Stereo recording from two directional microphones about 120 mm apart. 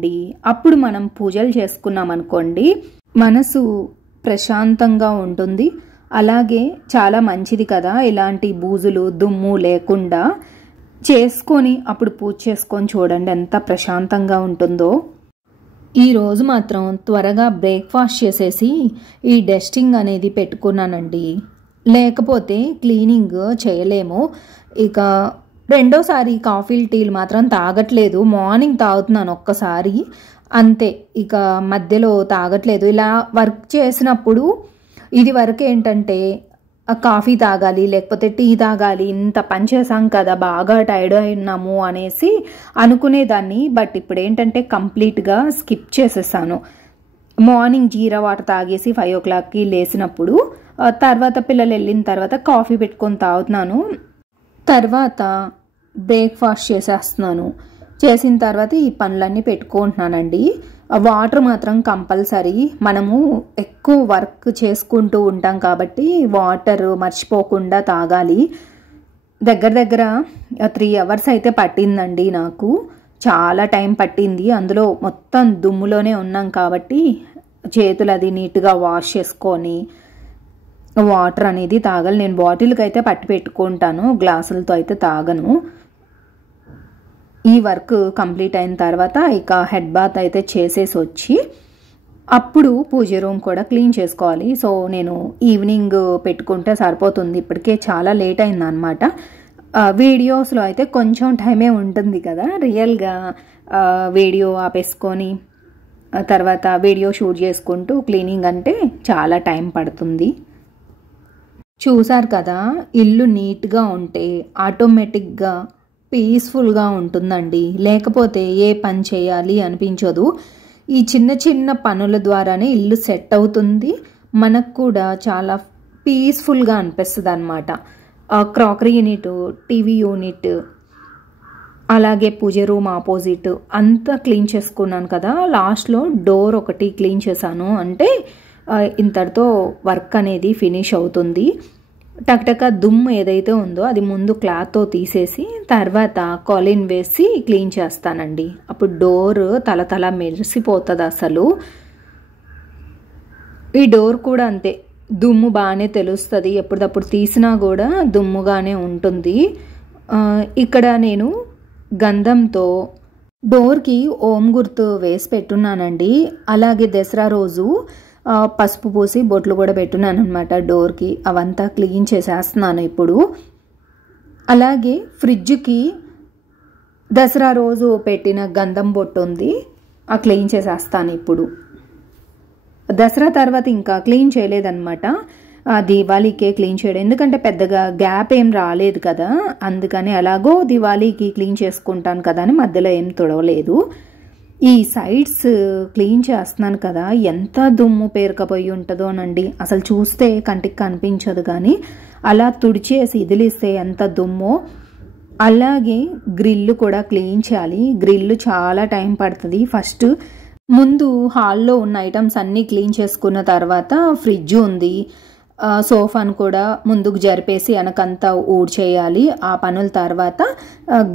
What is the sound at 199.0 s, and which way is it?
A woman's voice, 15° right (ahead or behind).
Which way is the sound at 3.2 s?
30° right (ahead or behind).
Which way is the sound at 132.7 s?
15° right (ahead or behind).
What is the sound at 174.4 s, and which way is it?
A woman's voice, 30° right (ahead or behind).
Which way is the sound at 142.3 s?
10° right (ahead or behind).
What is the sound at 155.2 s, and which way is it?
A woman's voice, centre (ahead or behind).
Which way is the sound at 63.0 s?
10° right (ahead or behind).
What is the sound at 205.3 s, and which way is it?
A woman's voice, 20° right (ahead or behind).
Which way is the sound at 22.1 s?
35° right (ahead or behind).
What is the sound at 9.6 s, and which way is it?
A woman's voice, 25° right (ahead or behind).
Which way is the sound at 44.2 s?
15° right (ahead or behind).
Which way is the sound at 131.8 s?
15° right (ahead or behind).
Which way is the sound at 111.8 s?
25° right (ahead or behind).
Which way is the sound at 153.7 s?
10° right (ahead or behind).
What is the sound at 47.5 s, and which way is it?
A woman's voice, 10° right (ahead or behind).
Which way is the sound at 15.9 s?
50° right (ahead or behind).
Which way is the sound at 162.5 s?
5° right (ahead or behind).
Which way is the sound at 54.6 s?
35° right (ahead or behind).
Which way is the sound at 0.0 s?
15° right (ahead or behind).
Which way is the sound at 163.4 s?
30° right (ahead or behind).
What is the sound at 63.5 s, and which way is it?
A woman's voice, 25° right (ahead or behind).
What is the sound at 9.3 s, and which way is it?
Speech, 5° right (ahead or behind).